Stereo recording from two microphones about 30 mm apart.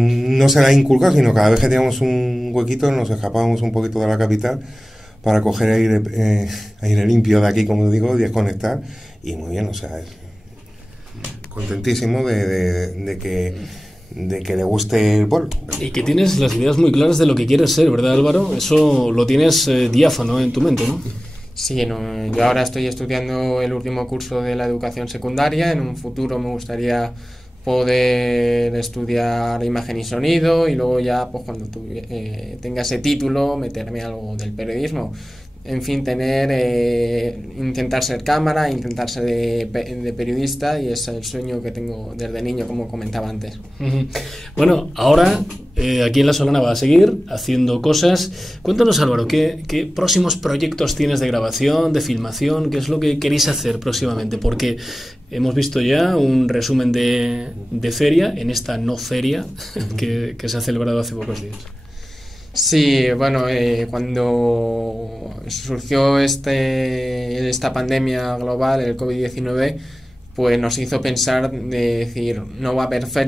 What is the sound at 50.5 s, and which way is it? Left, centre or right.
Speech, centre.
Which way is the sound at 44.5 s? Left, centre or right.
Centre.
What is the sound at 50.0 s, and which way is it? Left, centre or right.
Speech, centre.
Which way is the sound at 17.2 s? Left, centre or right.
Centre.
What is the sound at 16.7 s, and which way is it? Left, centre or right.
Speech, centre.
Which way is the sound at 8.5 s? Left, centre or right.
Centre.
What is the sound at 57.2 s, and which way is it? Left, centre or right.
Speech, right.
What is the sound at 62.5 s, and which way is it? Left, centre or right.
Speech, centre.